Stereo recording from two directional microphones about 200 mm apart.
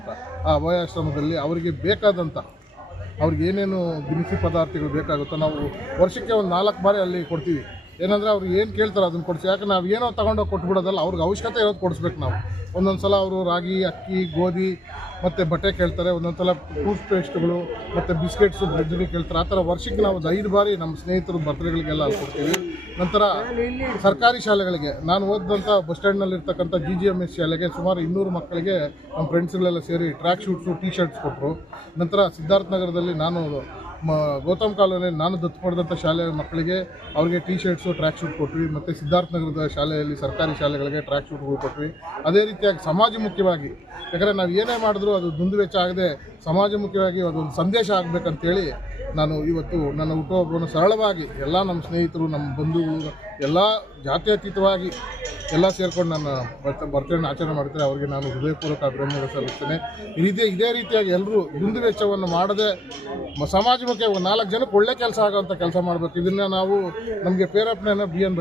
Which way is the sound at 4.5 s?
25° left (ahead or behind).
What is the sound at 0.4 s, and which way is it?
A man's voice, 25° left (ahead or behind).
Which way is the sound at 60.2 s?
30° left (ahead or behind).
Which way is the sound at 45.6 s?
30° left (ahead or behind).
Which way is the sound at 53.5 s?
25° left (ahead or behind).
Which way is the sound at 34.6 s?
30° left (ahead or behind).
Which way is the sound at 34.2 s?
5° left (ahead or behind).